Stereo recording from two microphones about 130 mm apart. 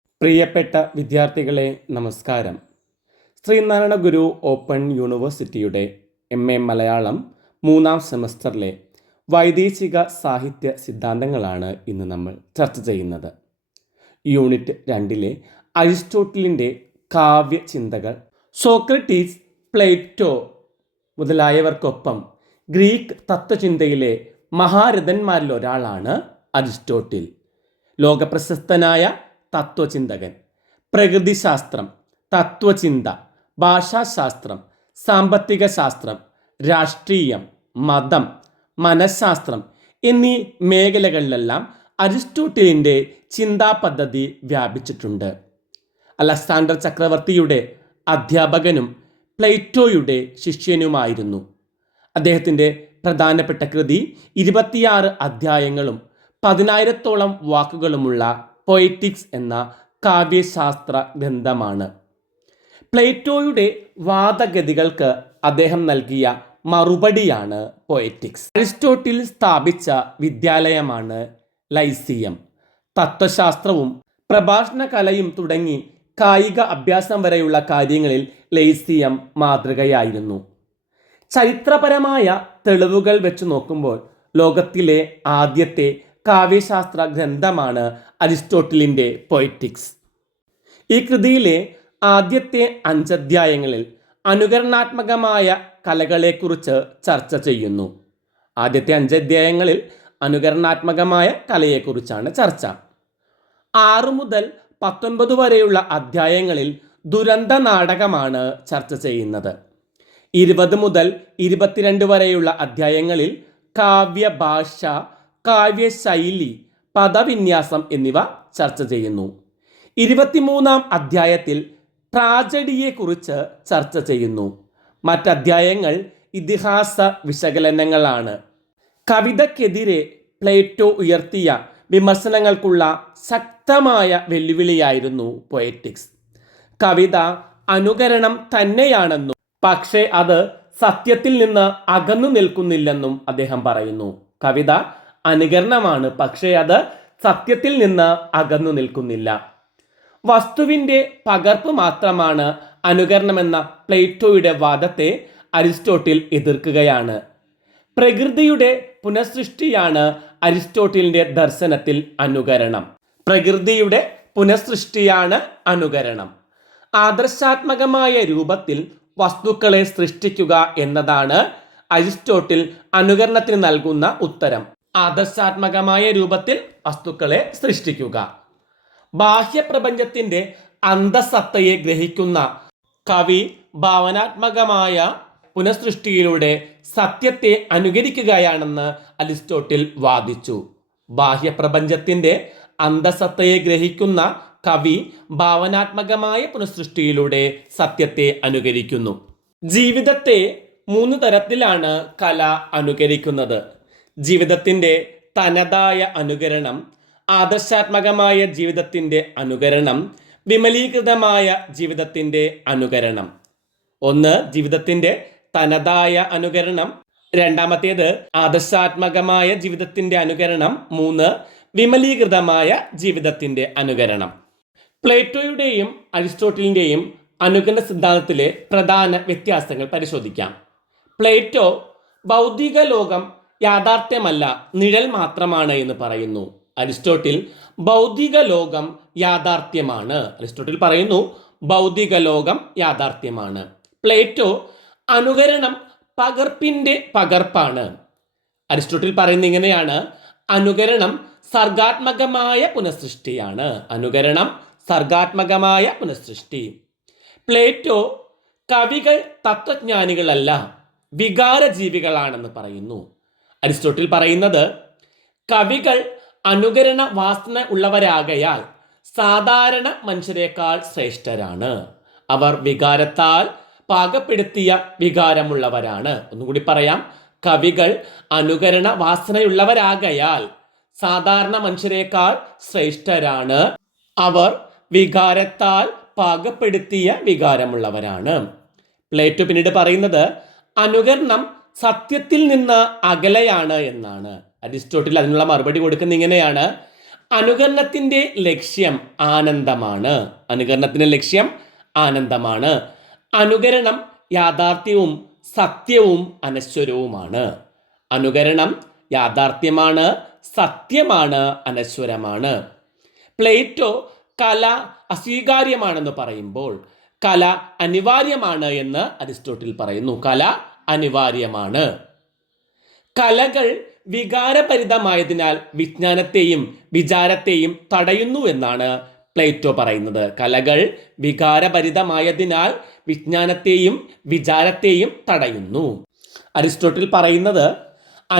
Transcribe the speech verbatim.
പ്രിയപ്പെട്ട വിദ്യാർത്ഥികളെ നമസ്കാരം. ശ്രീനാരായണ ഗുരു ഓപ്പൺ യൂണിവേഴ്സിറ്റിയുടെ എം എ മലയാളം മൂന്നാം സെമസ്റ്ററിലെ വൈദേശിക സാഹിത്യ സിദ്ധാന്തങ്ങളാണ് ഇന്ന് നമ്മൾ ചർച്ച ചെയ്യുന്നത്. യൂണിറ്റ് രണ്ടിലെ അരിസ്റ്റോട്ടിലിൻ്റെ കാവ്യചിന്തകൾ, സോക്രട്ടീസ്, പ്ലേറ്റോ മുതലായവർക്കൊപ്പം ഗ്രീക്ക് തത്വചിന്തയിലെ മഹാരഥന്മാരിൽ ഒരാളാണ് അരിസ്റ്റോട്ടിൽ. ലോകപ്രശസ്തനായ തത്വചിന്തകൻ. പ്രകൃതിശാസ്ത്രം, തത്വചിന്ത, ഭാഷാശാസ്ത്രം, സാമ്പത്തിക ശാസ്ത്രം, രാഷ്ട്രീയം, മതം, മനഃശാസ്ത്രം എന്നീ മേഖലകളിലെല്ലാം അരിസ്റ്റോട്ടിലിൻ്റെ ചിന്താപദ്ധതി വ്യാപിച്ചിട്ടുണ്ട്. അലക്സാണ്ടർ ചക്രവർത്തിയുടെ അധ്യാപകനും പ്ലേറ്റോയുടെ ശിഷ്യനുമായിരുന്നു. അദ്ദേഹത്തിൻ്റെ പ്രധാനപ്പെട്ട കൃതി ഇരുപത്തിയാറ് അധ്യായങ്ങളും പതിനായിരത്തോളം വാക്കുകളുമുള്ള പൊയറ്റിക്സ് എന്ന കാവ്യശാസ്ത്ര ഗ്രന്ഥമാണ്. പ്ലേറ്റോയുടെ വാദഗതികൾക്ക് അദ്ദേഹം നൽകിയ മറുപടിയാണ് പൊയറ്റിക്സ്. അരിസ്റ്റോട്ടിൽ സ്ഥാപിച്ച വിദ്യാലയമാണ് ലൈസിയം. തത്വശാസ്ത്രവും പ്രഭാഷണ കലയും തുടങ്ങി കായിക അഭ്യാസം വരെയുള്ള കാര്യങ്ങളിൽ ലൈസിയം മാതൃകയായിരുന്നു. ചരിത്രപരമായ തെളിവുകൾ വെച്ച് നോക്കുമ്പോൾ ലോകത്തിലെ ആദ്യത്തെ കാവ്യശാസ്ത്ര ഗ്രന്ഥമാണ് അരിസ്റ്റോട്ടിലിൻ്റെ പൊയറ്റിക്സ്. ഈ കൃതിയിലെ ആദ്യത്തെ അഞ്ചധ്യായങ്ങളിൽ അനുകരണാത്മകമായ കലകളെക്കുറിച്ച് ചർച്ച ചെയ്യുന്നു. ആദ്യത്തെ അഞ്ചധ്യായങ്ങളിൽ അനുകരണാത്മകമായ കലയെക്കുറിച്ചാണ് ചർച്ച. ആറ് മുതൽ പത്തൊൻപത് വരെയുള്ള അധ്യായങ്ങളിൽ ദുരന്ത നാടകമാണ് ചർച്ച ചെയ്യുന്നത്. ഇരുപത് മുതൽ ഇരുപത്തിരണ്ട് വരെയുള്ള അധ്യായങ്ങളിൽ കാവ്യഭാഷ, കാവ്യശൈലി, പദവിന്യാസം എന്നിവ ചർച്ച ചെയ്യുന്നു. ഇരുപത്തിമൂന്നാം അധ്യായത്തിൽ ട്രാജഡിയെക്കുറിച്ച് ചർച്ച ചെയ്യുന്നു. മറ്റധ്യായങ്ങൾ ഇതിഹാസ വിശകലനങ്ങളാണ്. കവിതയ്ക്കെതിരെ പ്ലേറ്റോ ഉയർത്തിയ വിമർശനങ്ങൾക്കുള്ള ശക്തമായ വെല്ലുവിളിയായിരുന്നു പൊയറ്റിക്സ്. കവിത അനുകരണം തന്നെയാണെന്നും പക്ഷേ അത് സത്യത്തിൽ നിന്ന് അകന്നു നിൽക്കുന്നില്ലെന്നും അദ്ദേഹം പറയുന്നു. കവിത അനുകരണമാണ്, പക്ഷേ അത് സത്യത്തിൽ നിന്ന് അകന്നു നിൽക്കുന്നില്ല. വസ്തുവിൻ്റെ പകർപ്പ് മാത്രമാണ് അനുകരണമെന്ന പ്ലേറ്റോയുടെ വാദത്തെ അരിസ്റ്റോട്ടിൽ എതിർക്കുകയാണ്. പ്രകൃതിയുടെ പുനഃസൃഷ്ടിയാണ് അരിസ്റ്റോട്ടിലിൻ്റെ ദർശനത്തിൽ അനുകരണം. പ്രകൃതിയുടെ പുനഃസൃഷ്ടിയാണ് അനുകരണം. ആദർശാത്മകമായ രൂപത്തിൽ വസ്തുക്കളെ സൃഷ്ടിക്കുക എന്നതാണ് അരിസ്റ്റോട്ടിൽ അനുകരണത്തിന് നൽകുന്ന ഉത്തരം. ആദർശാത്മകമായ രൂപത്തിൽ വസ്തുക്കളെ സൃഷ്ടിക്കുക. ബാഹ്യപ്രപഞ്ചത്തിന്റെ അന്തസത്തയെ ഗ്രഹിക്കുന്ന കവി ഭാവനാത്മകമായ പുനഃസൃഷ്ടിയിലൂടെ സത്യത്തെ അനുകരിക്കുകയാണെന്ന് അരിസ്റ്റോട്ടിൽ വാദിച്ചു. ബാഹ്യപ്രപഞ്ചത്തിന്റെ അന്തസത്തയെ ഗ്രഹിക്കുന്ന കവി ഭാവനാത്മകമായ പുനഃസൃഷ്ടിയിലൂടെ സത്യത്തെ അനുകരിക്കുന്നു. ജീവിതത്തെ മൂന്ന് തരത്തിലാണ് കല അനുകരിക്കുന്നത്. ജീവിതത്തിൻ്റെ തനതായ അനുകരണം, ആദർശാത്മകമായ ജീവിതത്തിൻ്റെ അനുകരണം, വിമലീകൃതമായ ജീവിതത്തിൻ്റെ അനുകരണം. ഒന്ന് ജീവിതത്തിൻ്റെ തനതായ അനുകരണം, രണ്ടാമത്തേത് ആദർശാത്മകമായ ജീവിതത്തിൻ്റെ അനുകരണം, മൂന്ന് വിമലീകൃതമായ ജീവിതത്തിൻ്റെ അനുകരണം. പ്ലേറ്റോയുടെയും അരിസ്റ്റോട്ടിലിൻ്റെയും അനുകരണ സിദ്ധാന്തത്തിലെ പ്രധാന വ്യത്യാസങ്ങൾ പരിശോധിക്കാം. പ്ലേറ്റോ ഭൗതിക ലോകം യാഥാർത്ഥ്യമല്ല, നിഴൽ മാത്രമാണ് എന്ന് പറയുന്നു. അരിസ്റ്റോട്ടിൽ ഭൗതിക ലോകം യാഥാർത്ഥ്യമാണ്. അരിസ്റ്റോട്ടിൽ പറയുന്നു ഭൗതിക ലോകം യാഥാർത്ഥ്യമാണ്. പ്ലേറ്റോ അനുകരണം പകർപ്പിന്റെ പകർപ്പാണ്. അരിസ്റ്റോട്ടിൽ പറയുന്നത് ഇങ്ങനെയാണ്: അനുകരണം സർഗാത്മകമായ പുനഃസൃഷ്ടിയാണ്. അനുകരണം സർഗാത്മകമായ പുനഃസൃഷ്ടി. പ്ലേറ്റോ കവികൾ തത്വജ്ഞാനികളല്ല, വികാരജീവികളാണെന്ന് പറയുന്നു. അരിസ്റ്റോട്ടിൽ പറയുന്നത് കവികൾ അനുകരണ വാസന ഉള്ളവരാകയാൽ സാധാരണ മനുഷ്യരെക്കാൾ ശ്രേഷ്ഠരാണ്. അവർ വികാരത്താൽ പാകപ്പെടുത്തിയ വികാരമുള്ളവരാണ്. ഒന്നുകൂടി പറയാം: കവികൾ അനുകരണ വാസനയുള്ളവരാകയാൽ സാധാരണ മനുഷ്യരെക്കാൾ ശ്രേഷ്ഠരാണ്. അവർ വികാരത്താൽ പാകപ്പെടുത്തിയ വികാരമുള്ളവരാണ്. പ്ലേറ്റോ പിന്നീട് പറയുന്നത് അനുകരണം സത്യത്തിൽ നിന്ന് അകലെയാണ് എന്നാണ്. അരിസ്റ്റോട്ടിൽ അതിനുള്ള മറുപടി കൊടുക്കുന്ന ഇങ്ങനെയാണ്: അനുകരണത്തിന്റെ ലക്ഷ്യം ആനന്ദമാണ്. അനുകരണത്തിന്റെ ലക്ഷ്യം ആനന്ദമാണ്. അനുകരണം യാഥാർത്ഥ്യവും സത്യവും അനശ്വരവുമാണ്. അനുകരണം യാഥാർത്ഥ്യമാണ്, സത്യമാണ്, അനശ്വരമാണ്. പ്ലേറ്റോ കല അസ്വീകാര്യമാണെന്ന് പറയുമ്പോൾ കല അനിവാര്യമാണ് എന്ന് അരിസ്റ്റോട്ടിൽ പറയുന്നു. കല അനിവാര്യമാണ്. കലകൾ വികാരഭരിതമായതിനാൽ വിജ്ഞാനത്തെയും വിചാരത്തെയും തടയുന്നു എന്നാണ് പ്ലേറ്റോ പറയുന്നത്. കലകൾ വികാരഭരിതമായതിനാൽ വിജ്ഞാനത്തെയും വിചാരത്തെയും തടയുന്നു. അരിസ്റ്റോട്ടിൽ പറയുന്നത്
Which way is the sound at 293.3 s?
45° right (ahead or behind).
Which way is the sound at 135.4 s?
25° right (ahead or behind).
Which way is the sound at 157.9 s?
35° right (ahead or behind).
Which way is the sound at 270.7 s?
45° right (ahead or behind).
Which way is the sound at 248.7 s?
45° right (ahead or behind).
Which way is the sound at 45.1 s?
25° right (ahead or behind).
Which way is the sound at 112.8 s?
25° right (ahead or behind).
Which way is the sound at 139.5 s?
40° right (ahead or behind).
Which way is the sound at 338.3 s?
40° right (ahead or behind).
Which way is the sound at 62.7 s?
25° right (ahead or behind).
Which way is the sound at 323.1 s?
45° right (ahead or behind).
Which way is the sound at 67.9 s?
25° right (ahead or behind).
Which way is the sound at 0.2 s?
25° right (ahead or behind).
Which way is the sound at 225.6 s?
45° right (ahead or behind).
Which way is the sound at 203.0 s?
45° right (ahead or behind).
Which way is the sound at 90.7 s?
25° right (ahead or behind).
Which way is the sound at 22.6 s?
30° right (ahead or behind).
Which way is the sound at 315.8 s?
45° right (ahead or behind).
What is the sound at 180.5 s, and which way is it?
Speech, 40° right (ahead or behind).